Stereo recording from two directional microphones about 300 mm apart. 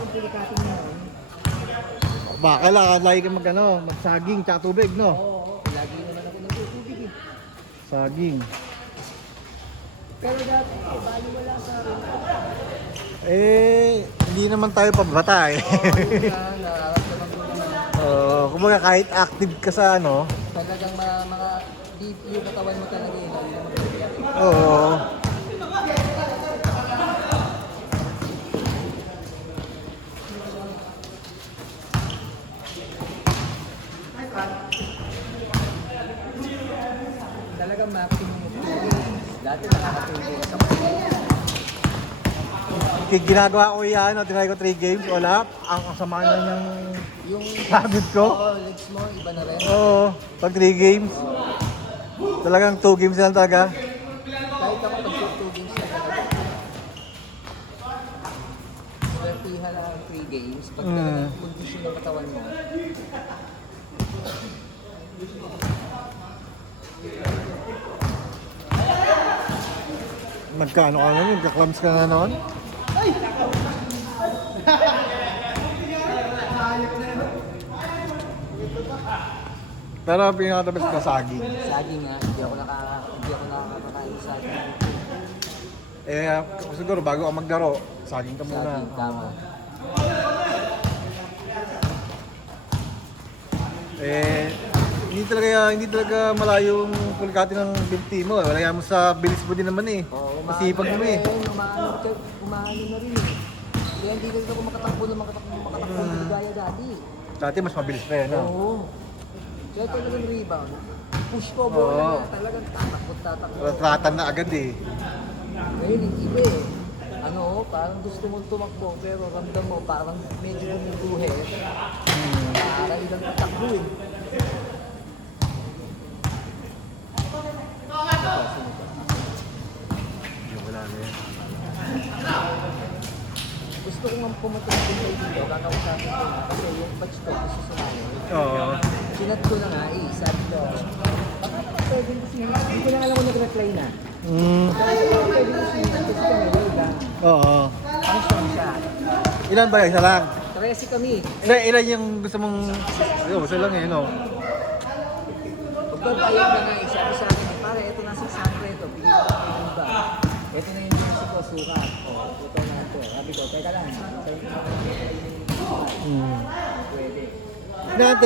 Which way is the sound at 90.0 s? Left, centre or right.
Centre.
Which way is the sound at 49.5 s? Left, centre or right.
Centre.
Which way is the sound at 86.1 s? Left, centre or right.
Centre.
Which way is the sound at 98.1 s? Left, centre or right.
Centre.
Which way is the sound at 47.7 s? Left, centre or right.
Centre.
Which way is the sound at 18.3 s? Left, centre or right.
Centre.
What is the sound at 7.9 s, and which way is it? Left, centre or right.
Speech, right.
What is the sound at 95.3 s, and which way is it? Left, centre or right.
Speech, centre.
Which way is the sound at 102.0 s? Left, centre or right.
Centre.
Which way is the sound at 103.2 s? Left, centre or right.
Centre.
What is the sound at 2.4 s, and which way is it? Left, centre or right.
A man's voice, right.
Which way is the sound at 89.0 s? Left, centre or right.
Centre.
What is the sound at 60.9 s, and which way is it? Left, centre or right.
Speech, centre.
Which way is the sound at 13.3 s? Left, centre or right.
Right.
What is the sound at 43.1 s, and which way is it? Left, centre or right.
Speech, centre.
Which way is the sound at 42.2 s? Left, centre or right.
Centre.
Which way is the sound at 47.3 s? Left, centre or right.
Centre.